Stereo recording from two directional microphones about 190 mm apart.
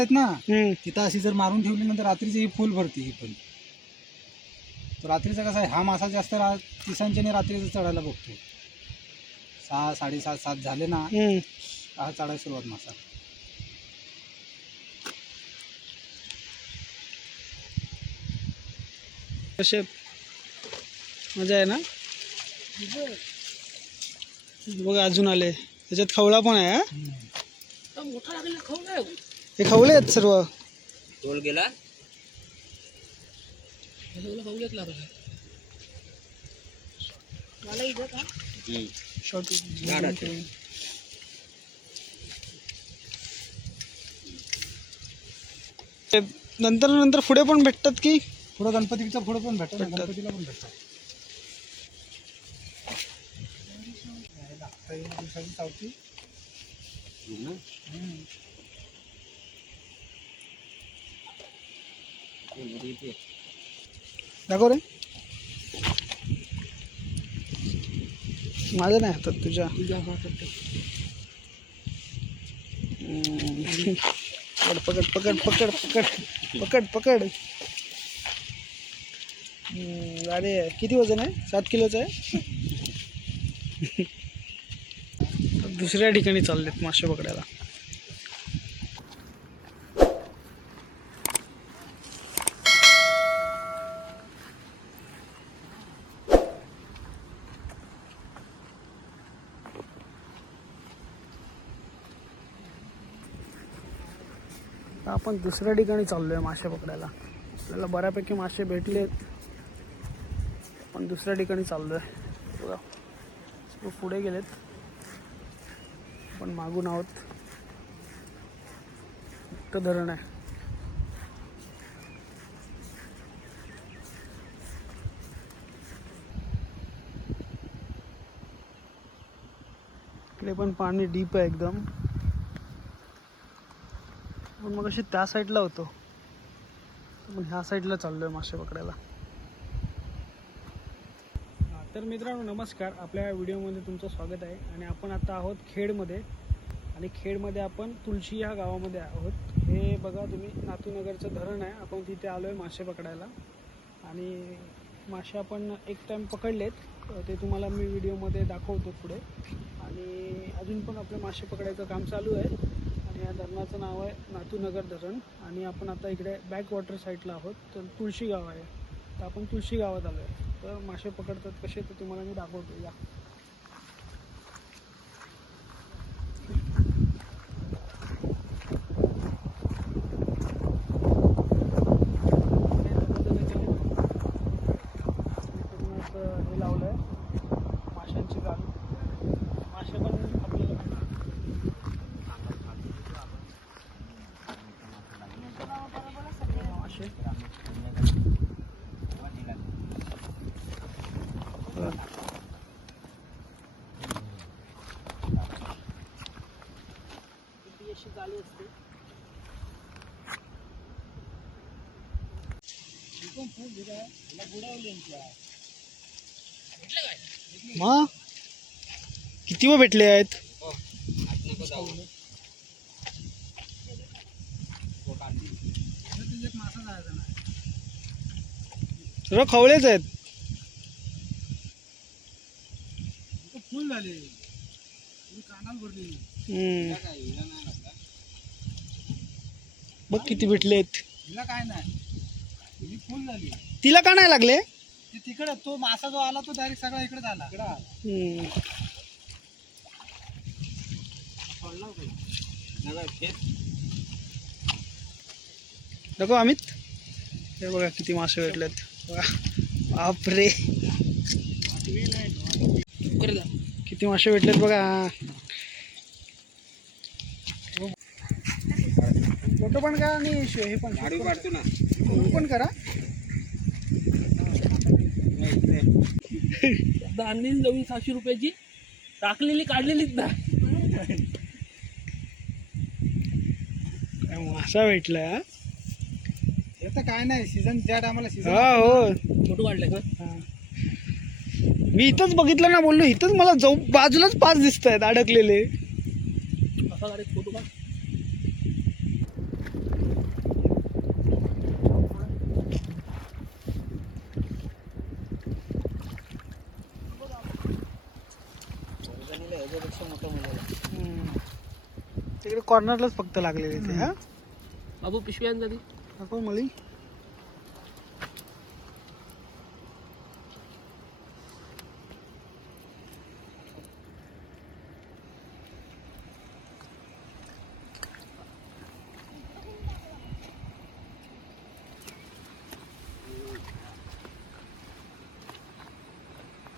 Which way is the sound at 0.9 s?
20° right (ahead or behind).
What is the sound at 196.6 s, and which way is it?
Boat, centre (ahead or behind).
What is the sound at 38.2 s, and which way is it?
Speech, 25° right (ahead or behind).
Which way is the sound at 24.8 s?
10° right (ahead or behind).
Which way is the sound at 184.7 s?
Centre (ahead or behind).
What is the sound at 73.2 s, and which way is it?
Speech, 5° right (ahead or behind).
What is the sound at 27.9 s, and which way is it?
Speech, 10° left (ahead or behind).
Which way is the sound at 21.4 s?
10° right (ahead or behind).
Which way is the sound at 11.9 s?
25° right (ahead or behind).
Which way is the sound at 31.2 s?
45° right (ahead or behind).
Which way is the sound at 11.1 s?
5° right (ahead or behind).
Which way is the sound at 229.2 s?
15° right (ahead or behind).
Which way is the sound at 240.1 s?
10° right (ahead or behind).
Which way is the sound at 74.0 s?
15° left (ahead or behind).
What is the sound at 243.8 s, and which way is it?
Speech, 15° right (ahead or behind).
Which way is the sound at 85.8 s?
Centre (ahead or behind).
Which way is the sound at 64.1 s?
5° right (ahead or behind).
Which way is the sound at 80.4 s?
5° right (ahead or behind).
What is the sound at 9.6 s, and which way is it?
Speech, 30° right (ahead or behind).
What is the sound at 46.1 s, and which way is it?
Speech, 5° right (ahead or behind).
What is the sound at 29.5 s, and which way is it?
Speech, 20° right (ahead or behind).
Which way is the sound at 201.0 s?
Centre (ahead or behind).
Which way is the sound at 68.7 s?
10° right (ahead or behind).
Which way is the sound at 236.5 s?
15° right (ahead or behind).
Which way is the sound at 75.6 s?
Centre (ahead or behind).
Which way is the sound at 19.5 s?
5° right (ahead or behind).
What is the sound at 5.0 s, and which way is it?
Speech, 30° right (ahead or behind).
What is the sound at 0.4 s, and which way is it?
Speech, centre (ahead or behind).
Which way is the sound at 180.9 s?
Centre (ahead or behind).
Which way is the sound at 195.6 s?
Centre (ahead or behind).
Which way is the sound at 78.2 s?
20° left (ahead or behind).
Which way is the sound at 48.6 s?
5° left (ahead or behind).